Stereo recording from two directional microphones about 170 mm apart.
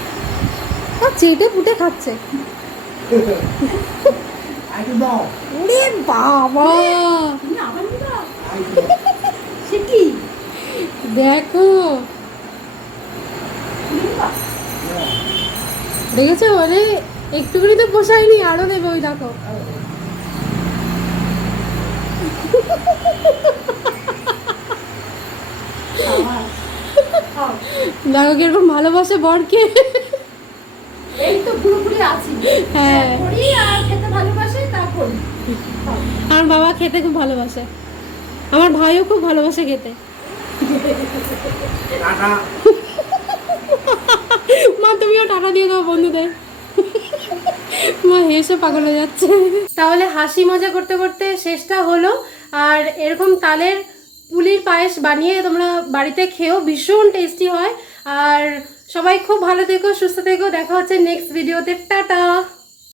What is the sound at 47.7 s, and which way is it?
A woman's voice, 30° left (ahead or behind).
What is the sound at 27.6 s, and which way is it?
A woman's voice, 25° left (ahead or behind).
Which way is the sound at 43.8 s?
45° left (ahead or behind).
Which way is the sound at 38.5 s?
40° left (ahead or behind).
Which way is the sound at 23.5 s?
30° left (ahead or behind).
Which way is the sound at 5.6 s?
20° left (ahead or behind).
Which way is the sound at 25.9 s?
25° left (ahead or behind).